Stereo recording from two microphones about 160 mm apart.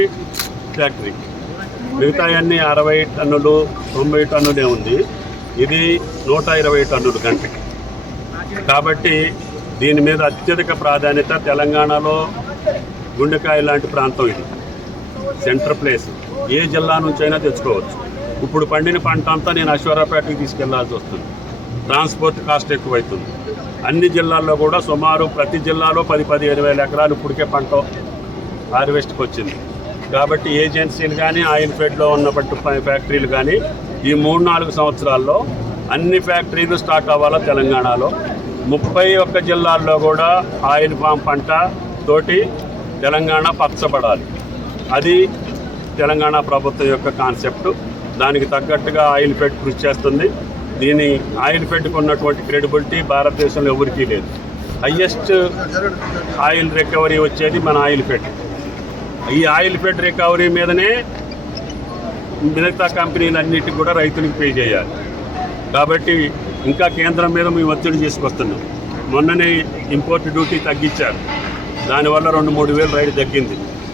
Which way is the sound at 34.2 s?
10° left (ahead or behind).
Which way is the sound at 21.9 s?
10° left (ahead or behind).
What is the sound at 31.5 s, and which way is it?
Speech, centre (ahead or behind).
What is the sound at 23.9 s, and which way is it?
Speech, 15° left (ahead or behind).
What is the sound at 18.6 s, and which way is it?
Speech, 10° left (ahead or behind).